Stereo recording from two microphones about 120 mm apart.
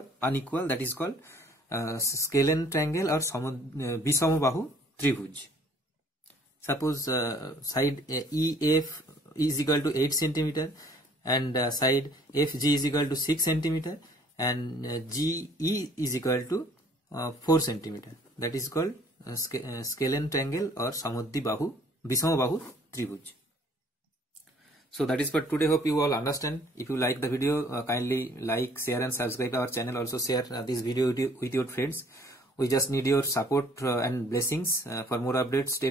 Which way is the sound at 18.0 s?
30° left (ahead or behind).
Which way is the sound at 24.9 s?
Centre (ahead or behind).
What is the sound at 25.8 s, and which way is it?
Speech, 30° left (ahead or behind).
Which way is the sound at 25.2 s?
15° left (ahead or behind).